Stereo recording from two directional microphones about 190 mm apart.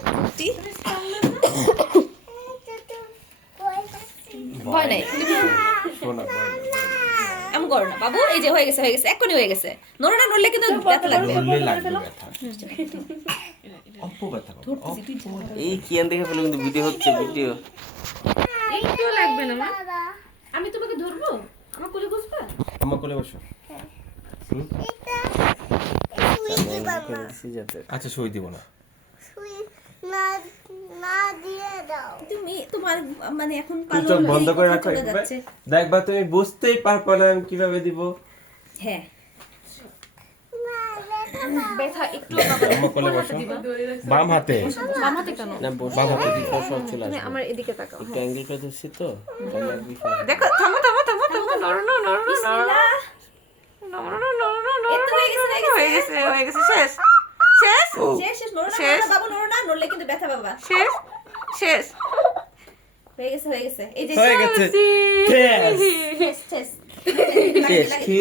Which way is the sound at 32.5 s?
50° left (ahead or behind).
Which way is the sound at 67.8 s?
10° left (ahead or behind).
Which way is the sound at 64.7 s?
10° right (ahead or behind).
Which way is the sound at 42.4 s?
45° left (ahead or behind).